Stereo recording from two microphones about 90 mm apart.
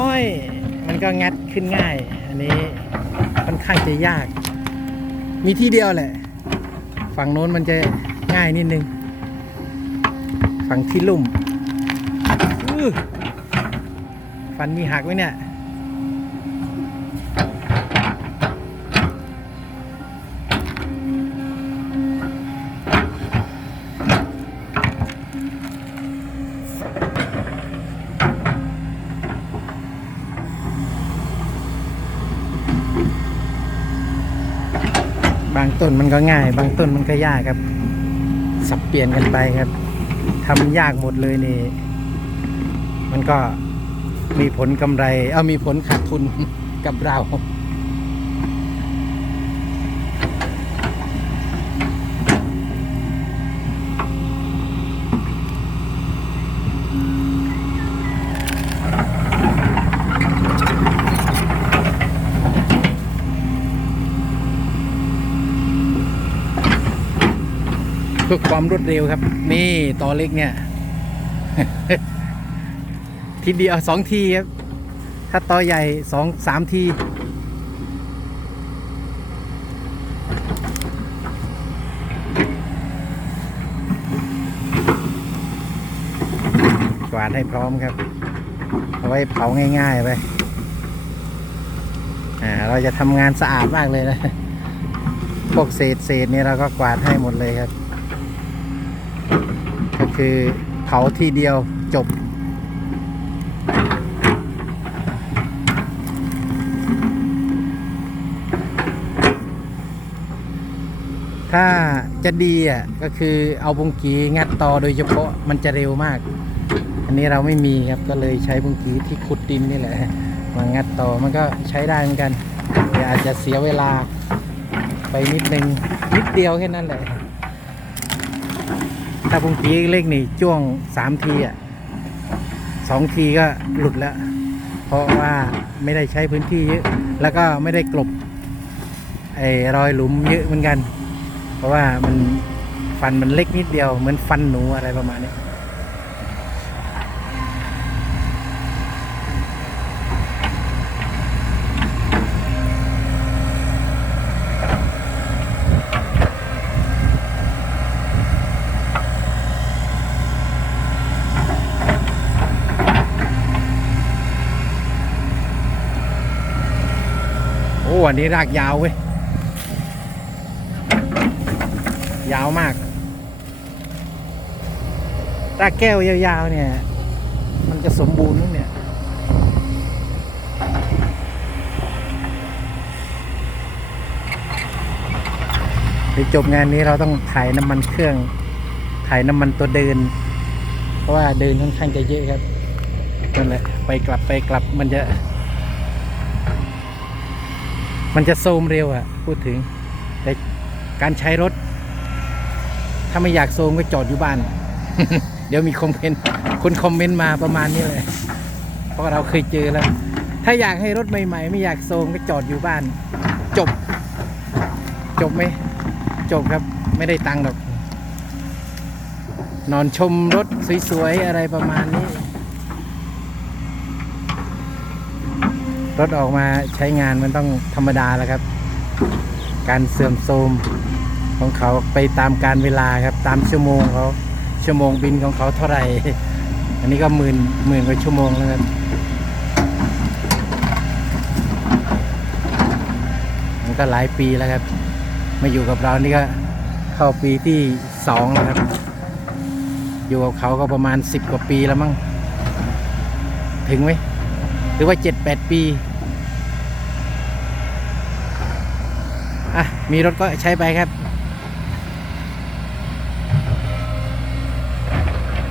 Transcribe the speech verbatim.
น้อยมันก็งัดขึ้นง่ายอันนี้ค่อนข้างจะยากมีที่เดียวแหละฝั่งโน้นมันจะง่ายนิดนึงฝั่งที่ลุ่มฟันมีหักไหมเนี่ยบางต้นมันก็ง่ายบางต้นมันก็ยากครับสับเปลี่ยนกันไปครับทำยากหมดเลยนี่มันก็มีผลกำไรเอามีผลขาดทุนกับเราเพื่อความรวดเร็วครับนี่ต่อเล็กเนี่ยทีเดียวสองทีครับถ้าต่อใหญ่สองสามทีกวาดให้พร้อมครับเอาไว้เผาง่ายๆไปอ่าเราจะทำงานสะอาดมากเลยนะพวกเศษเศษนี่เราก็กวาดให้หมดเลยครับก็คือเผาทีเดียวจบถ้าจะดีอ่ะก็คือเอาบุ้งกีงัดตอโดยเฉพาะมันจะเร็วมากอันนี้เราไม่มีครับก็เลยใช้บุ้งกีที่ขุดดินนี่แหละมางัดตอมันก็ใช้ได้เหมือนกันแต่อาจจะเสียเวลาไปนิดนึงนิดเดียวแค่นั้นแหละถ้าบุ้งกีเล็กนี่จ้วงสามทีอ่ะสองทีก็หลุดแล้วเพราะว่าไม่ได้ใช้พื้นที่เยอะแล้วก็ไม่ได้กลบไอ้รอยหลุมเยอะเหมือนกันเพราะว่ามันฟันมันเล็กนิดเดียวเหมือนฟันหนูอะไรประมาณนี้โอ้อันนี้รากยาวเว้ยยาวมากรากแก้วยาวๆเนี่ยมันจะสมบูรณ์นึงเนี่ยในจบงานนี้เราต้องถ่ายน้ำมันเครื่องถ่ายน้ำมันตัวเดินเพราะว่าเดินค่อนข้างจะเยอะครับนั่นแหละไปกลับไปกลับมันจะมันจะโซมเร็วอ่ะพูดถึงแต่การใช้รถถ้าไม่อยากโซมก็จอดอยู่บ้าน เดี๋ยวมีคอมเมนต์คนคอมเมนต์มาประมาณนี้เลยเพราะเราเคยเจอแล้วถ้าอยากให้รถใหม่ๆไม่อยากโซมก็จอดอยู่บ้านจบจบไหมจบครับไม่ได้ตังค์หรอกนอนชมรถสวยๆอะไรประมาณนี้รถออกมาใช้งานมันต้องธรรมดาแล้วครับการเสื่อมโทรมของเขาไปตามการเวลาครับตามชั่วโมงเขาชั่วโมงบินของเขาเท่าไหร่อันนี้ก็หมื่นหมื่นกว่าชั่วโมงแล้วครับมันก็หลายปีแล้วครับมาอยู่กับเรานี่ก็เข้าปีที่สองแล้วครับอยู่กับเขาก็ประมาณสิบกว่าปีแล้วมั้งถึงไหมหรือว่าเจ็ดแปดปีอ่ะมีรถก็ใช้ไปครับ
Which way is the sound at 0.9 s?
20° left (ahead or behind).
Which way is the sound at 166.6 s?
20° left (ahead or behind).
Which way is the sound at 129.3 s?
15° left (ahead or behind).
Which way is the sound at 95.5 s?
40° left (ahead or behind).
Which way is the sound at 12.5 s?
10° left (ahead or behind).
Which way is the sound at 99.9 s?
35° left (ahead or behind).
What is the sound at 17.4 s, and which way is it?
Printer, 15° right (ahead or behind).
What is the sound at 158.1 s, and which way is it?
Vehicle, 20° left (ahead or behind).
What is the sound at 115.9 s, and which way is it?
Speech, 40° left (ahead or behind).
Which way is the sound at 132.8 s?
25° left (ahead or behind).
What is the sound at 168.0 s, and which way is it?
Speech, 5° left (ahead or behind).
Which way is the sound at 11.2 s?
15° right (ahead or behind).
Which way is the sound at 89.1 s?
35° left (ahead or behind).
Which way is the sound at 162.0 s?
20° left (ahead or behind).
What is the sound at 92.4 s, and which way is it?
Speech, 30° left (ahead or behind).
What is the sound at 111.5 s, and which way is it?
Speech, 30° left (ahead or behind).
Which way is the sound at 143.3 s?
30° left (ahead or behind).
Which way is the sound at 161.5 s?
35° left (ahead or behind).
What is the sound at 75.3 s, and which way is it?
Speech, 30° left (ahead or behind).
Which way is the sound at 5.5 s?
40° left (ahead or behind).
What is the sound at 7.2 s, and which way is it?
Speech, 40° left (ahead or behind).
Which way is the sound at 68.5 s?
25° right (ahead or behind).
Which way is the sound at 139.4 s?
30° left (ahead or behind).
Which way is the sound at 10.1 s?
40° right (ahead or behind).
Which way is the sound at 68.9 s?
15° right (ahead or behind).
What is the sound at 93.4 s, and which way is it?
Speech, 40° left (ahead or behind).